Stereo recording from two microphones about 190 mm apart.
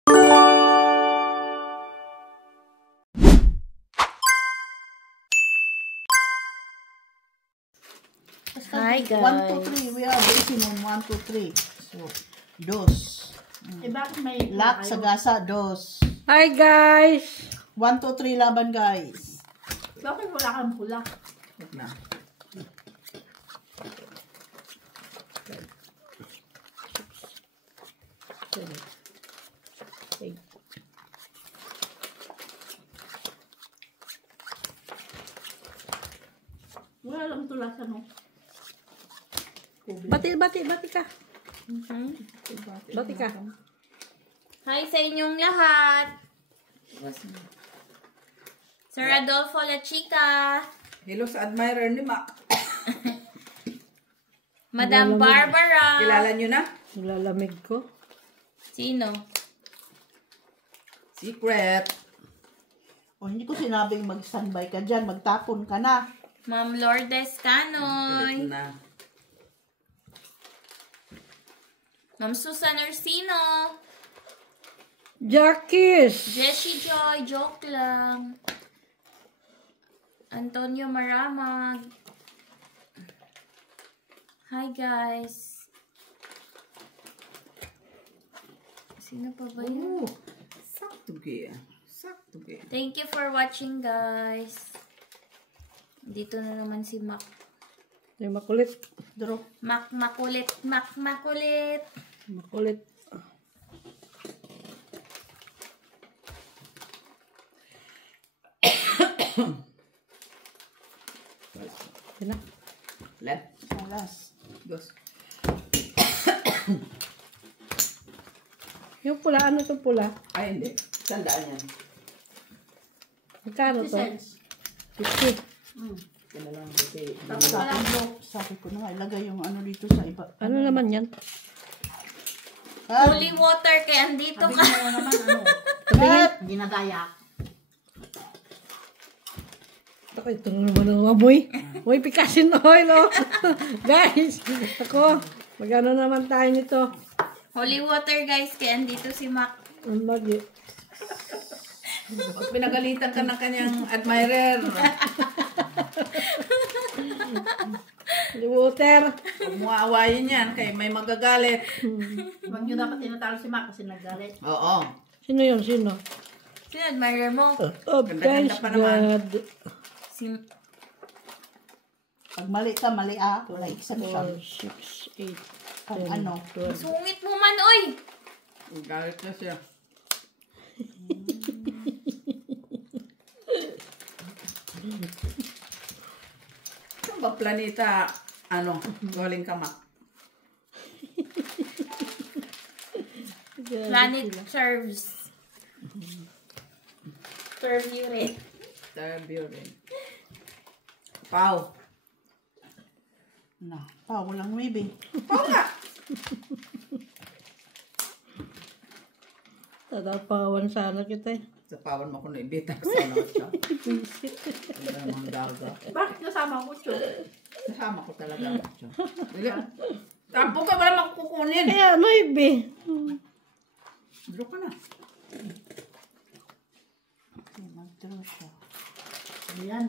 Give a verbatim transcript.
Hi guys. one, two, three. We are basing on one, two, three. So, dos. Mm. Eh, bakit may lak, sagasa, dos. Hi guys. one, two, three laban guys. Bakit wala kang pula? Wag na. Wala lang tulasan mo. Bati, bati, bati ka. Okay. Bati ka. Hi sa inyong lahat. Sir Adolfo La Chica. Hello sa admirer ni Mac. Madam Barbara. Kilala nyo na? Nilalamig ko. Sino? Secret. O, hindi ko sinabing mag-standby ka dyan. Magtapon ka na. Ma'am Lourdes Canoy. Na. Ma'am Susan Orsino. Jackies. Jessie Joy. Joke lang. Antonio Maramag. Hi guys. Sino pa ba yun? Oh, sakto kaya. Sakto kaya. Thank you for watching guys. Dito na naman si Mac. Yung makulit. Draw. Mac makulit. Mac makulit. Makulit. Sina? Let. Salas. Dos. Yung pula, ano itong pula? Ay, hindi. Sandaan yan. Magkano to? fifty. Hmm. Yan na lang. Sabi ko na nga, ilagay yung ano dito sa iba. Ano naman yan? Holy water, kaya andito ka. Sabi mo naman, ano? Tingin, ginagaya. Ako, ito na naman ang amoy. Uy, picasin oil, oh. Guys, ako, magano naman tayo nito. Holy water, guys, kaya andito si Mac. Ang lagi. Pag pinagalitan ka ng kanyang admirer. Holy water. Huwag mo aawayin yan, kaya may magagalit. Huwag nyo dapat tinatalo si Mac kasi naggalit. Oo. Sino yun? Sino? Sino admirer mo? Oh, thanks God. Si... Pag mali ka, mali ah. Wala exception. four, six, eight, ten, ano? Sungit mo man, oy! Galit na siya. Saan ba planeta, ano, galing ka, Mac? Planet serves. Serve you rin. Serve you rin. Pau. No, Pau, walang maybe. Pau nga! Tatapawan sana kita eh. Tapawan mo ko na ibita sa ano siya. Bakit nasama ko siya? Nasama ko talaga siya. Tampo ka ba naman kukunin? Kaya maybe. Draw ka na. Mag-draw siya. Ayan.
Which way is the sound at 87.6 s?
25° right (ahead or behind).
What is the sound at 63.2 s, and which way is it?
Speech, 30° left (ahead or behind).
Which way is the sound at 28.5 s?
20° right (ahead or behind).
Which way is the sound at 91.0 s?
45° right (ahead or behind).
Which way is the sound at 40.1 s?
60° right (ahead or behind).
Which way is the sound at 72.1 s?
60° left (ahead or behind).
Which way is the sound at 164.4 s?
45° right (ahead or behind).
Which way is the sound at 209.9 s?
40° right (ahead or behind).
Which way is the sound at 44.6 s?
55° left (ahead or behind).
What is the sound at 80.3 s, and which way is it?
A woman's voice, 60° left (ahead or behind).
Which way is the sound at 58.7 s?
55° left (ahead or behind).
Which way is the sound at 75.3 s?
50° right (ahead or behind).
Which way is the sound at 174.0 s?
35° right (ahead or behind).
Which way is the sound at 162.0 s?
60° left (ahead or behind).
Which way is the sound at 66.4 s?
55° left (ahead or behind).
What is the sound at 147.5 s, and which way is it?
A woman's voice, 50° left (ahead or behind).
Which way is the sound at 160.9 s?
45° right (ahead or behind).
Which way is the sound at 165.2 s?
35° right (ahead or behind).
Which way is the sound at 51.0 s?
50° right (ahead or behind).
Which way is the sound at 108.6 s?
45° right (ahead or behind).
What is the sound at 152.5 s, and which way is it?
Speech, 45° right (ahead or behind).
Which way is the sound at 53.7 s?
45° right (ahead or behind).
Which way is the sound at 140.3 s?
55° right (ahead or behind).